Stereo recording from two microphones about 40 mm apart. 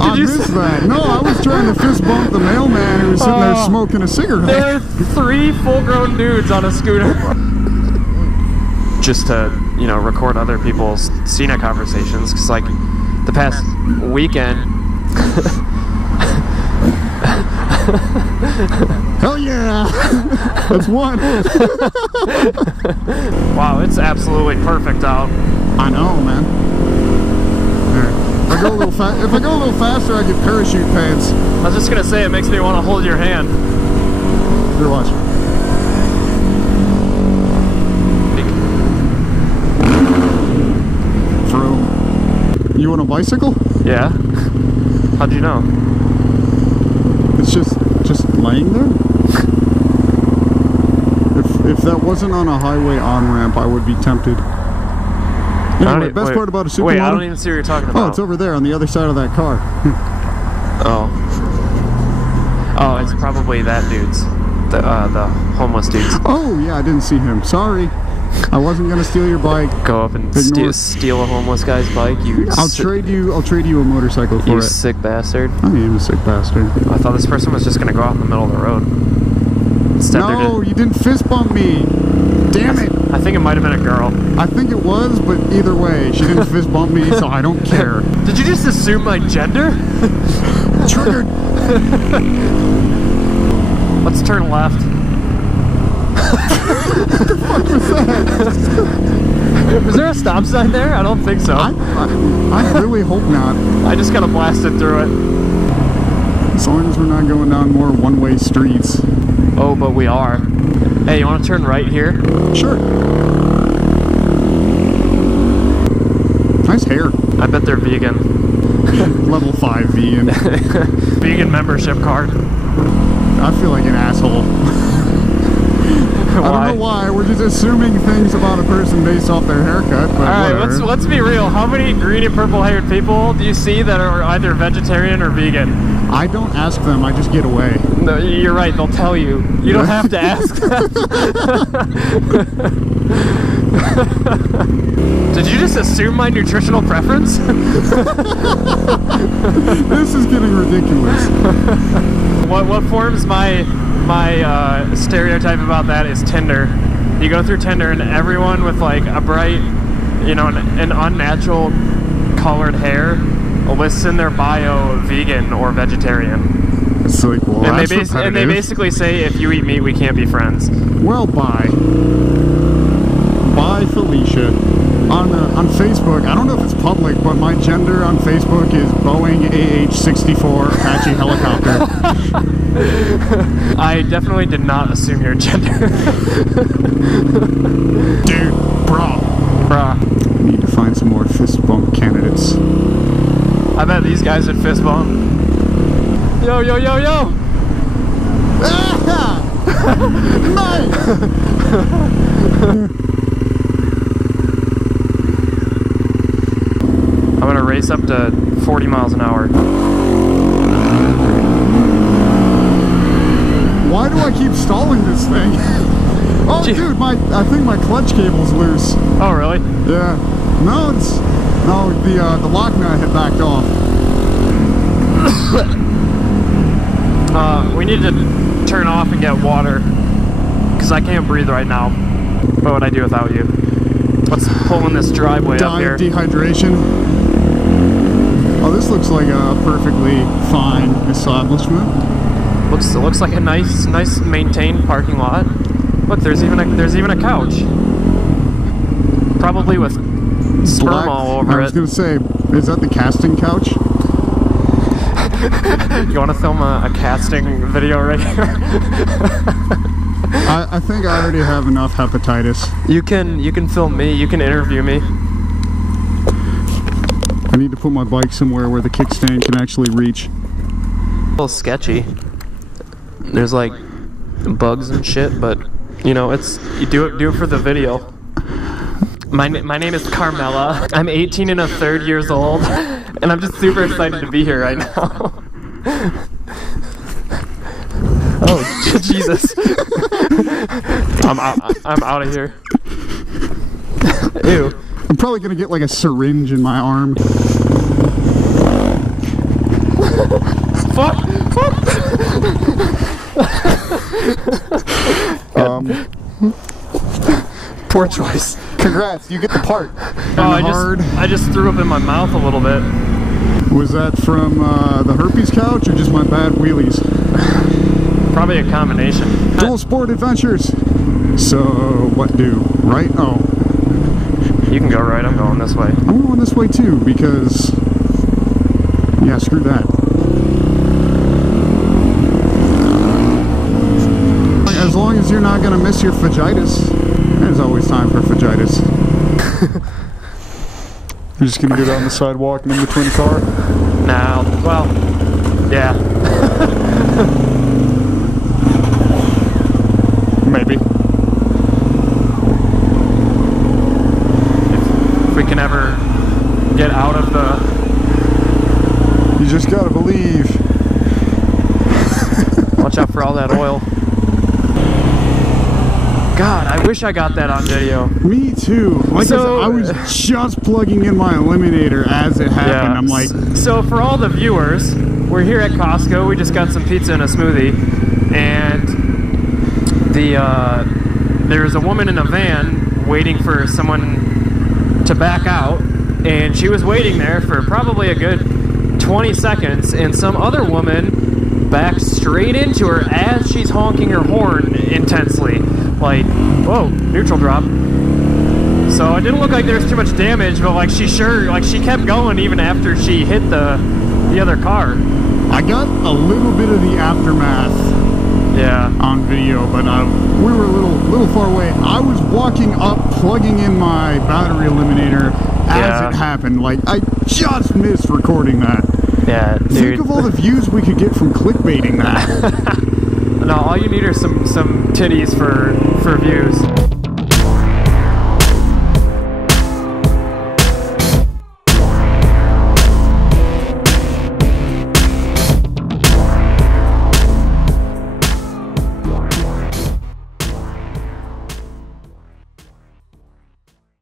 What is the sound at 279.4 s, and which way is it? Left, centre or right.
A man's voice, centre.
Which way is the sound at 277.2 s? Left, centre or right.
Centre.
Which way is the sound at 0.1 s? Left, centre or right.
Centre.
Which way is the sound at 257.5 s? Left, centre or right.
Centre.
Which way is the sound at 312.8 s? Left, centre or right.
Centre.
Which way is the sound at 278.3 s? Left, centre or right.
Centre.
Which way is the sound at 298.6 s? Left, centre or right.
Left.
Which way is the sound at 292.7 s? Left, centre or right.
Centre.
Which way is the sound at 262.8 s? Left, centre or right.
Centre.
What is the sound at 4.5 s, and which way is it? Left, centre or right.
Speech, centre.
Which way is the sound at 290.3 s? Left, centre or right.
Centre.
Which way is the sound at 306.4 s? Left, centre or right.
Right.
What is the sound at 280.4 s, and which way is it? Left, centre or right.
Speech, centre.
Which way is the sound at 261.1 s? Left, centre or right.
Centre.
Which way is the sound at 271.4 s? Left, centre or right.
Centre.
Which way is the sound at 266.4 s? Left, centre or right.
Centre.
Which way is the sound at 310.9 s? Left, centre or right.
Centre.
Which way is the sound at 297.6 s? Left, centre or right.
Centre.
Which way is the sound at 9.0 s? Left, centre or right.
Centre.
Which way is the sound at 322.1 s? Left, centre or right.
Centre.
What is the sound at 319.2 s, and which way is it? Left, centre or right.
Speech, centre.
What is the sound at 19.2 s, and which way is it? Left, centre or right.
Speech, centre.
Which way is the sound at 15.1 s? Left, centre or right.
Centre.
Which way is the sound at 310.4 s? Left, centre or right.
Centre.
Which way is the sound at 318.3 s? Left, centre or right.
Centre.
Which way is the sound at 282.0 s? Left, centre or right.
Centre.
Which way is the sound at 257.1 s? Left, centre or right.
Centre.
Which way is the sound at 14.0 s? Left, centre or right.
Centre.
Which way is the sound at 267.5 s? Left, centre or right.
Centre.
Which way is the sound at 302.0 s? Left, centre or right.
Centre.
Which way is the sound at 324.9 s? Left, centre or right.
Centre.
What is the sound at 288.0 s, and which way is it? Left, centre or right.
Vehicle, centre.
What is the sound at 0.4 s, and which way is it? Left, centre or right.
Speech, centre.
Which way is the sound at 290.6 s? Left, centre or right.
Centre.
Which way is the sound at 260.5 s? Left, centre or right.
Centre.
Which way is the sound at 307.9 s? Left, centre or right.
Centre.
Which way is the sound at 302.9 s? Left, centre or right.
Centre.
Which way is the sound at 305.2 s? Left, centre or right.
Centre.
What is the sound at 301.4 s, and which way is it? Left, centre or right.
Dog, centre.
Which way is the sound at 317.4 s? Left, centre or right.
Centre.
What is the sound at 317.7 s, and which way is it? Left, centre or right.
Vehicle, centre.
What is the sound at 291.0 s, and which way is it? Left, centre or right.
Speech, centre.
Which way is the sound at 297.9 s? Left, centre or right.
Left.